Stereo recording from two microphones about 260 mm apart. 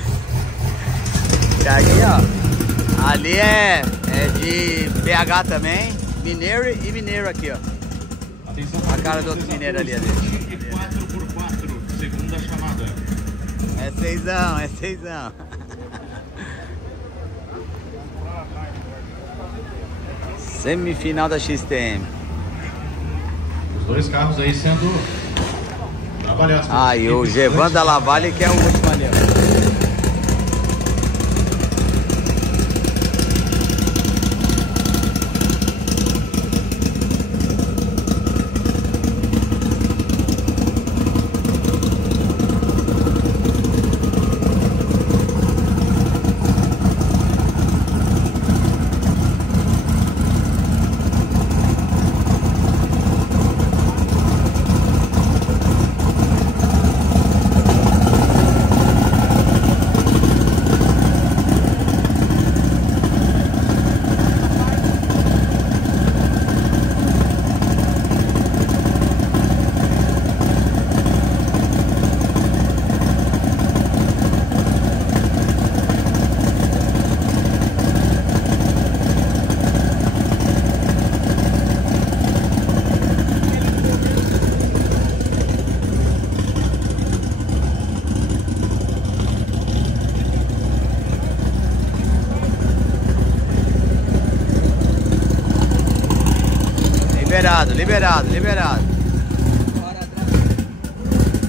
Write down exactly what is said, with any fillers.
E aí, ó, ali é, é de B H também, mineiro e mineiro aqui, ó. A cara do outro mineiro ali, ali. quatro por quatro, segunda chamada. É seisão, é seisão. Semifinal da X T M. Os dois carros aí sendo avaliados. Ah, e o Gevan da Lavalle que é o último ali, ó. Liberado, liberado, liberado.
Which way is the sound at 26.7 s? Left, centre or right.
Centre.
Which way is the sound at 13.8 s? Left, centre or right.
Centre.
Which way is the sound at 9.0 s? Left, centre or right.
Centre.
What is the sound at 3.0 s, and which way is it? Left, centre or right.
Speech, centre.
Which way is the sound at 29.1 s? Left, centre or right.
Left.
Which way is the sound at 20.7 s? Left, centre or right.
Centre.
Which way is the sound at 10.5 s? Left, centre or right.
Centre.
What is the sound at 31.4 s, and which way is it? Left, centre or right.
Vehicle, left.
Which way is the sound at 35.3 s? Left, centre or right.
Left.